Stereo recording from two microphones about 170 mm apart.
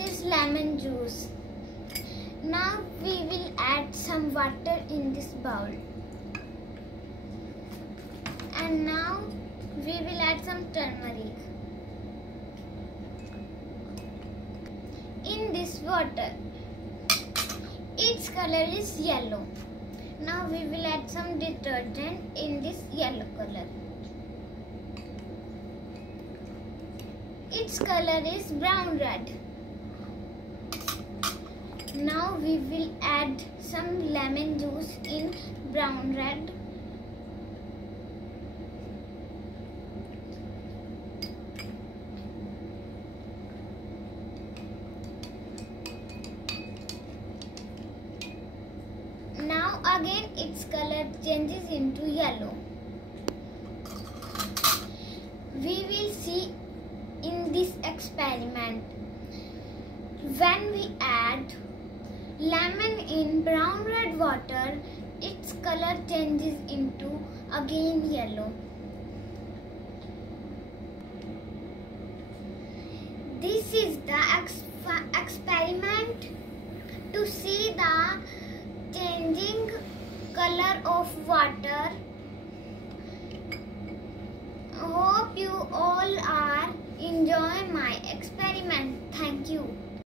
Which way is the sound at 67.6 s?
25° left (ahead or behind).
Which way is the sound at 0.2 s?
25° left (ahead or behind).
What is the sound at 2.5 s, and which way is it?
A child's voice, 25° left (ahead or behind).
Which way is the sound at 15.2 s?
25° left (ahead or behind).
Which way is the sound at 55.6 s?
25° left (ahead or behind).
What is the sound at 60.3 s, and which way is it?
A child's voice, 25° left (ahead or behind).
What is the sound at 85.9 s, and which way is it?
Child singing, 20° left (ahead or behind).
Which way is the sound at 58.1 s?
25° left (ahead or behind).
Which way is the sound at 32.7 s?
25° left (ahead or behind).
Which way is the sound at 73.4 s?
25° left (ahead or behind).